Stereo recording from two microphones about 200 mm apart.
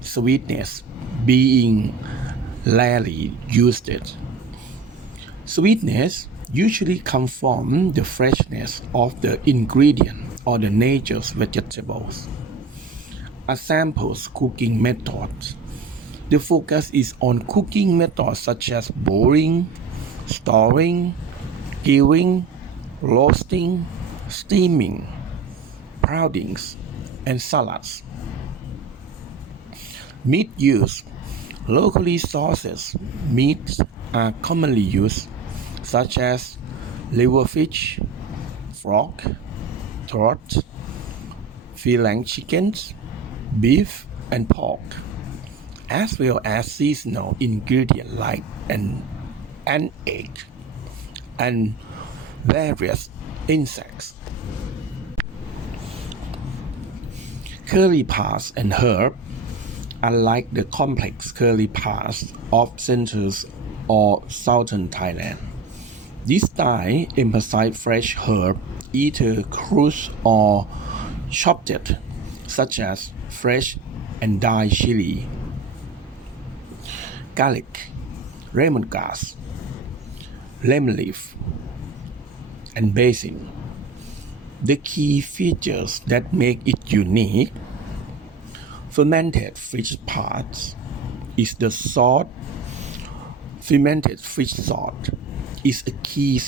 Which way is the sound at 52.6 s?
55° right (ahead or behind).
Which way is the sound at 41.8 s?
55° right (ahead or behind).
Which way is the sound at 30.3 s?
50° right (ahead or behind).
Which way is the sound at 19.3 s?
55° right (ahead or behind).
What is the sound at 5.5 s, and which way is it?
Speech, 45° right (ahead or behind).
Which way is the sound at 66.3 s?
40° right (ahead or behind).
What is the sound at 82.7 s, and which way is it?
Speech, 45° right (ahead or behind).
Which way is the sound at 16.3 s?
50° right (ahead or behind).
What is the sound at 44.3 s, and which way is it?
A man's voice, 55° right (ahead or behind).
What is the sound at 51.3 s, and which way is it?
Speech, 55° right (ahead or behind).